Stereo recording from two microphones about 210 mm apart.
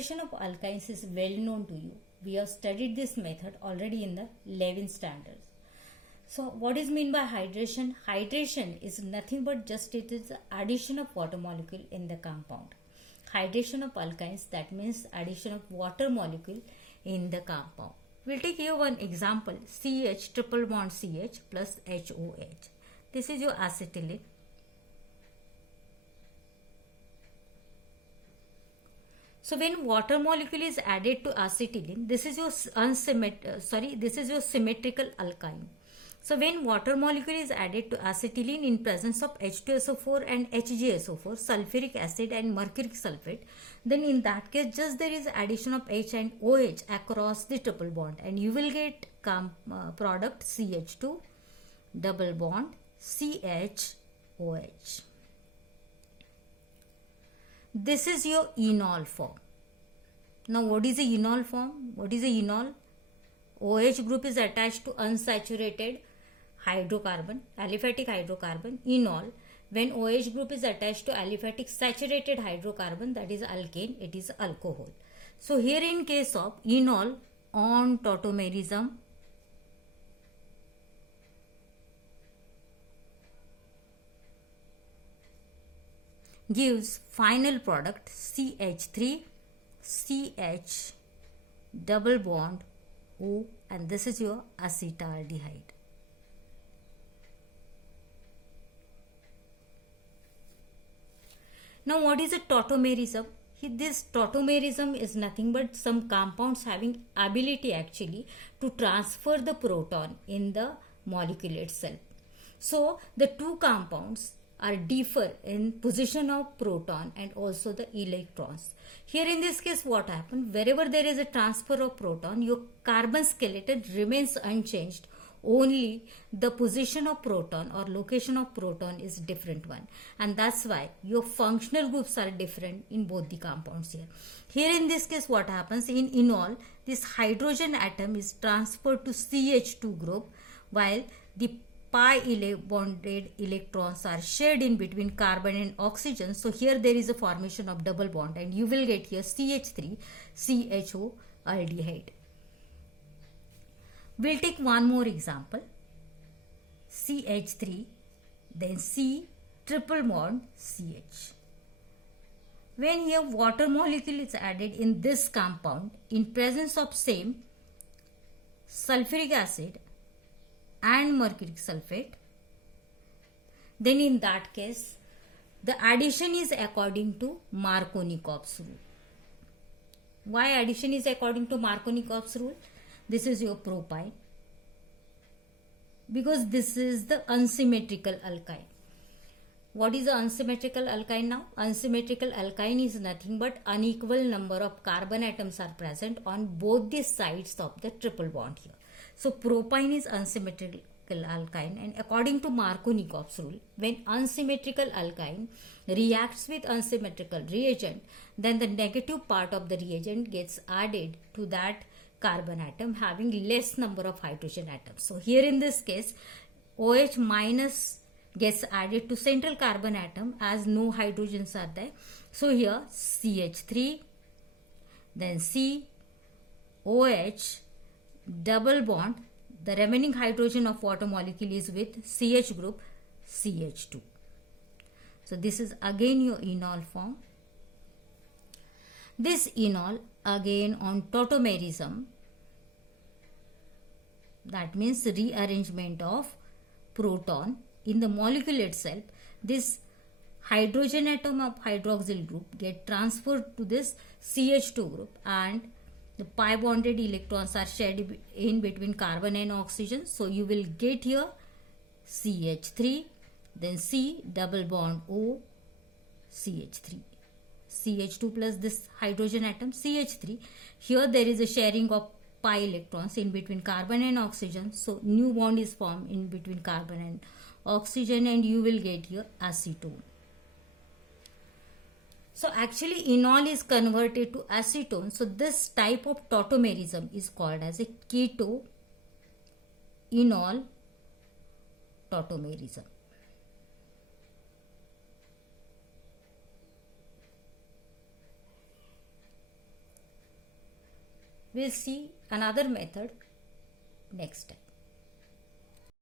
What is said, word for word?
of alkynes is well known to you. We have studied this method already in the eleventh standard. So what is meant by hydration? Hydration is nothing but just it is the addition of water molecule in the compound. Hydration of alkynes, that means addition of water molecule in the compound. We'll take here one example, C H triple bond C H plus H O H. This is your acetylene. So when water molecule is added to acetylene, this is your unsymmet- uh, sorry, this is your symmetrical alkyne. So when water molecule is added to acetylene in presence of H two S O four and H G S O four, sulfuric acid and mercuric sulfate, then in that case just there is addition of H and OH across the triple bond and you will get com- uh, product C H two double bond C H O H. This is your enol form. Now what is the enol form? What is the enol? OH group is attached to unsaturated hydrocarbon, aliphatic hydrocarbon, enol. When OH group is attached to aliphatic saturated hydrocarbon, that is alkane, it is alcohol. So here in case of enol on tautomerism, gives final product C H three C H double bond O, and this is your acetaldehyde. Now what is a tautomerism? This tautomerism is nothing but some compounds having ability actually to transfer the proton in the molecule itself. So the two compounds are differ in position of proton and also the electrons. Here in this case what happened? Wherever there is a transfer of proton, your carbon skeleton remains unchanged. Only the position of proton or location of proton is different one. And that's why your functional groups are different in both the compounds here. Here in this case what happens? In enol, this hydrogen atom is transferred to C H two group while the pi ele- bonded electrons are shared in between carbon and oxygen. So here there is a formation of double bond and you will get here C H three C H O aldehyde. We'll take one more example, C H three Then C, triple bond C H. When here water molecule is added in this compound in presence of same sulfuric acid and mercuric sulfate, then in that case the addition is according to Markovnikov's rule. Why addition is according to Markovnikov's rule? This is your propyne, because this is the unsymmetrical alkyne. What is the unsymmetrical alkyne now? Unsymmetrical alkyne is nothing but unequal number of carbon atoms are present on both the sides of the triple bond here. So propyne is unsymmetrical alkyne, and according to Markovnikov's rule, when unsymmetrical alkyne reacts with unsymmetrical reagent, then the negative part of the reagent gets added to that carbon atom having less number of hydrogen atoms. So here in this case, OH minus gets added to central carbon atom as no hydrogens are there. So here C H three, then C, OH, double bond, the remaining hydrogen of water molecule is with C H group, C H two. So this is again your enol form. This enol again on tautomerism, that means rearrangement of proton in the molecule itself. This hydrogen atom of hydroxyl group get transferred to this C H two group, and the pi bonded electrons are shared in between carbon and oxygen. So you will get here C H three, then C, double bond O, C H three. C H two plus this hydrogen atom C H three. Here there is a sharing of pi electrons in between carbon and oxygen. So new bond is formed in between carbon and oxygen, and you will get here acetone. So actually enol is converted to acetone. So this type of tautomerism is called as a keto enol tautomerism. We'll see another method next time.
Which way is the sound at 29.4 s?
40° right (ahead or behind).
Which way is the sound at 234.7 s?
45° right (ahead or behind).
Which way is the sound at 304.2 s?
45° right (ahead or behind).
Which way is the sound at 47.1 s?
50° right (ahead or behind).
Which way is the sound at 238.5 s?
40° right (ahead or behind).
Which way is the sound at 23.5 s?
50° right (ahead or behind).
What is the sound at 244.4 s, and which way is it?
A woman's voice, 45° right (ahead or behind).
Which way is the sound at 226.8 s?
50° right (ahead or behind).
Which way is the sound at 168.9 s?
50° right (ahead or behind).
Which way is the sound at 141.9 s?
50° right (ahead or behind).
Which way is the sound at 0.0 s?
35° right (ahead or behind).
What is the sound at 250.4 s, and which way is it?
A woman's voice, 45° right (ahead or behind).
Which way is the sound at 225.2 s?
45° right (ahead or behind).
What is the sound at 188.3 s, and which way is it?
A woman's voice, 35° right (ahead or behind).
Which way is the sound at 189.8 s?
40° right (ahead or behind).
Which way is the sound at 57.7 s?
45° right (ahead or behind).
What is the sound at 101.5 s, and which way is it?
A woman's voice, 45° right (ahead or behind).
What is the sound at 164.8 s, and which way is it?
A woman's voice, 50° right (ahead or behind).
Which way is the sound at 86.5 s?
45° right (ahead or behind).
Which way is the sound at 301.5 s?
40° right (ahead or behind).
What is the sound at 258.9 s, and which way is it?
A woman's voice, 45° right (ahead or behind).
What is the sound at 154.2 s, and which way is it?
A woman's voice, 50° right (ahead or behind).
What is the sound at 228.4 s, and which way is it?
A woman's voice, 45° right (ahead or behind).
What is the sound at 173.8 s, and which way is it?
A woman's voice, 45° right (ahead or behind).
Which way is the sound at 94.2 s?
50° right (ahead or behind).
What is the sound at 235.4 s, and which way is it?
A woman's voice, 50° right (ahead or behind).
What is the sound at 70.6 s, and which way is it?
A woman's voice, 40° right (ahead or behind).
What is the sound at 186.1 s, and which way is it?
A woman's voice, 45° right (ahead or behind).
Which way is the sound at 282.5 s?
40° right (ahead or behind).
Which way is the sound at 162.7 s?
50° right (ahead or behind).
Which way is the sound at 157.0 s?
50° right (ahead or behind).